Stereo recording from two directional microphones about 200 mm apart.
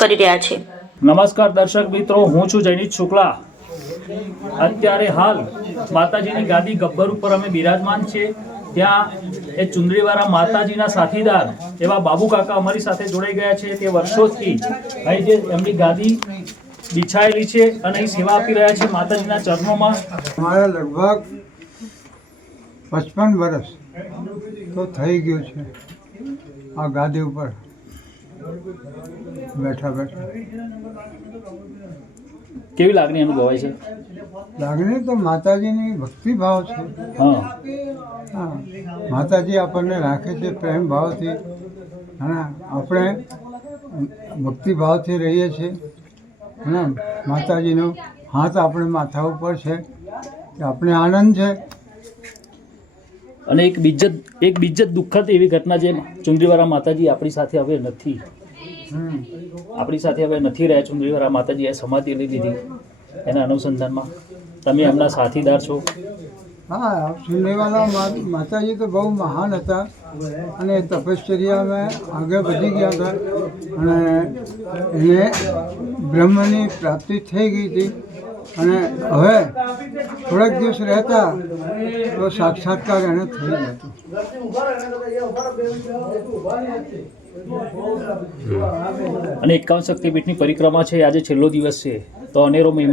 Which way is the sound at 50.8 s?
5° left (ahead or behind).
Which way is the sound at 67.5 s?
5° left (ahead or behind).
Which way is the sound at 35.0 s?
10° left (ahead or behind).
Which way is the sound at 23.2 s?
5° left (ahead or behind).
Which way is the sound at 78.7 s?
5° left (ahead or behind).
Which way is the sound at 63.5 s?
30° left (ahead or behind).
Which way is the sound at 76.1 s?
5° left (ahead or behind).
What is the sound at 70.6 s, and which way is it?
Speech, 5° left (ahead or behind).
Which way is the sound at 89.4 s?
45° left (ahead or behind).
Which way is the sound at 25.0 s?
5° left (ahead or behind).